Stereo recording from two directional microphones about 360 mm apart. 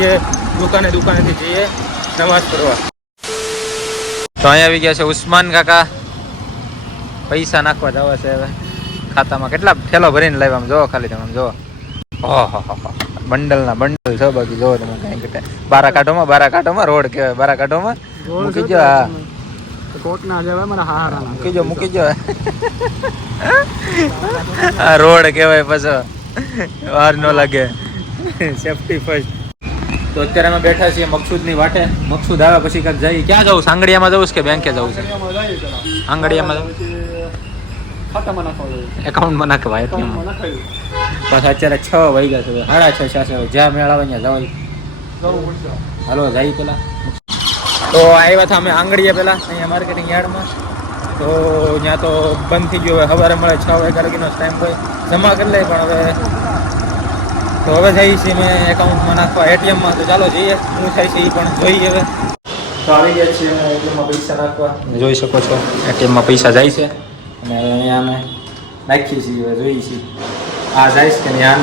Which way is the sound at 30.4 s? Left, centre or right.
Centre.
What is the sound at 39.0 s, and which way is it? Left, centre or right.
Speech, centre.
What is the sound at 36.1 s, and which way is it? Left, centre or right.
Speech, centre.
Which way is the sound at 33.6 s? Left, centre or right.
Centre.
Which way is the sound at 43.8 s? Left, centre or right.
Right.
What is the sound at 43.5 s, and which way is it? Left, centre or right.
Speech, centre.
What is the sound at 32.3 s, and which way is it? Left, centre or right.
Speech, centre.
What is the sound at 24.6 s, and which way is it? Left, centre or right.
Speech, centre.